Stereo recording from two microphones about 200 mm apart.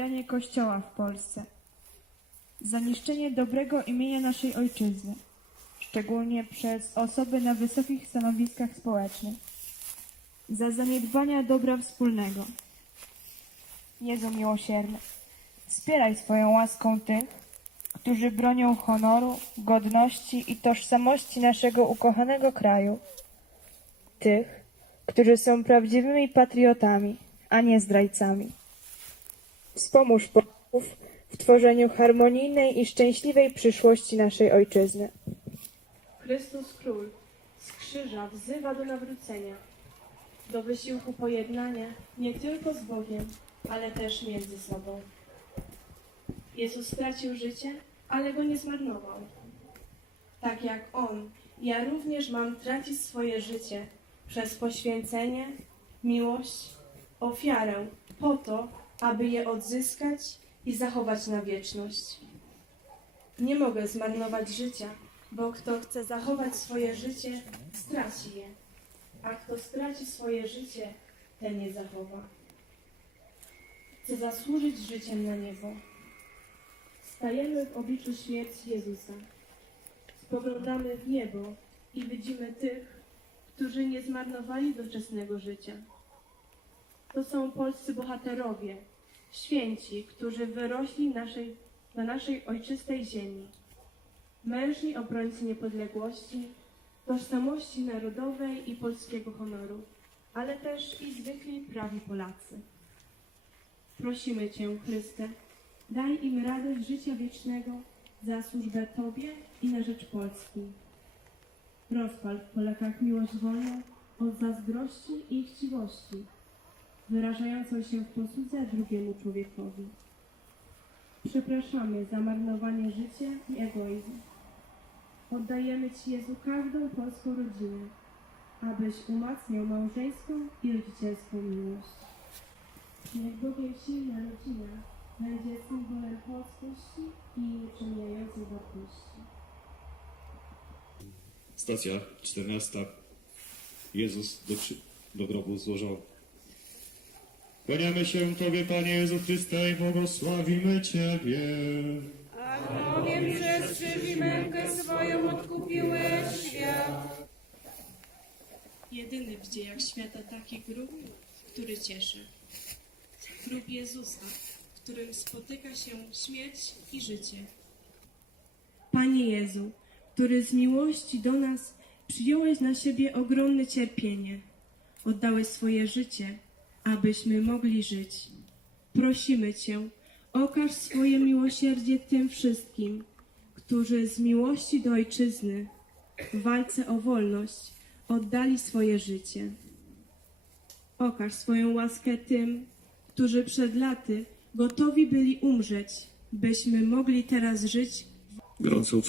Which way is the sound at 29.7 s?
45° left (ahead or behind).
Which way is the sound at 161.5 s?
50° left (ahead or behind).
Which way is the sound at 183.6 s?
40° left (ahead or behind).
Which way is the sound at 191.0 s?
35° left (ahead or behind).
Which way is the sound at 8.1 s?
40° left (ahead or behind).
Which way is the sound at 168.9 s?
40° left (ahead or behind).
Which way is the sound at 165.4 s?
60° left (ahead or behind).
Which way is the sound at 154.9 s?
55° left (ahead or behind).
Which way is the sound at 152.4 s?
55° left (ahead or behind).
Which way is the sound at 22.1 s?
40° left (ahead or behind).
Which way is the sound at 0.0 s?
30° left (ahead or behind).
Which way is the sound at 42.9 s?
30° left (ahead or behind).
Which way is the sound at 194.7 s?
40° left (ahead or behind).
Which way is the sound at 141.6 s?
50° left (ahead or behind).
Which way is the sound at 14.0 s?
30° left (ahead or behind).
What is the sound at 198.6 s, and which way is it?
Speech, 35° left (ahead or behind).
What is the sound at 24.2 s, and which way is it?
Speech, 40° left (ahead or behind).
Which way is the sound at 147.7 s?
45° left (ahead or behind).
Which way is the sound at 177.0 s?
45° left (ahead or behind).